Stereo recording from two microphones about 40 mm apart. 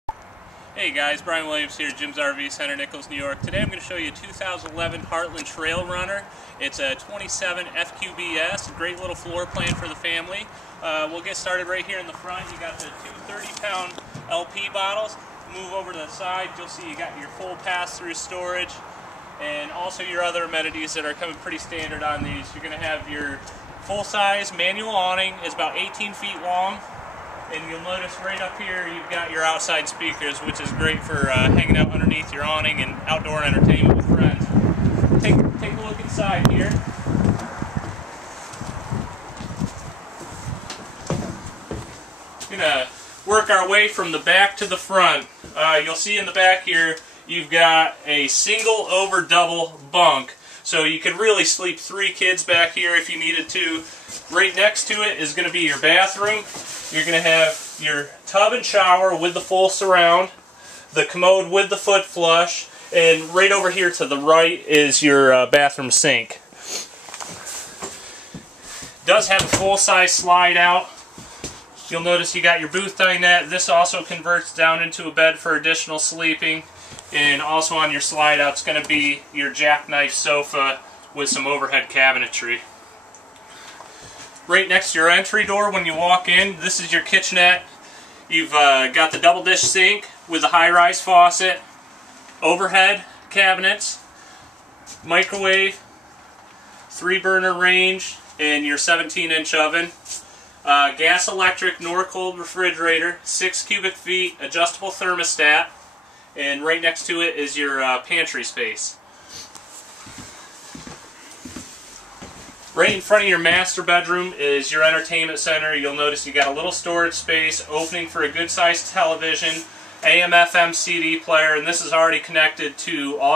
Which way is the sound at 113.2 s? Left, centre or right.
Centre.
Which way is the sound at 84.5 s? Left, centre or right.
Centre.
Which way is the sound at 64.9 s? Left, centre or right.
Centre.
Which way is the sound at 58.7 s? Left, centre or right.
Centre.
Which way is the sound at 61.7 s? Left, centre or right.
Centre.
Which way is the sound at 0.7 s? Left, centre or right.
Centre.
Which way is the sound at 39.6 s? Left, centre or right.
Centre.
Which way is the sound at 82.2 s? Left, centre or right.
Right.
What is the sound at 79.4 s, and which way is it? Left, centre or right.
Speech, centre.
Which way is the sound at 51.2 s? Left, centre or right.
Centre.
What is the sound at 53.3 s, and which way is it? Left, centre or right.
Speech, left.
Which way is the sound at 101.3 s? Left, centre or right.
Centre.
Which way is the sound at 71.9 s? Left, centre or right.
Centre.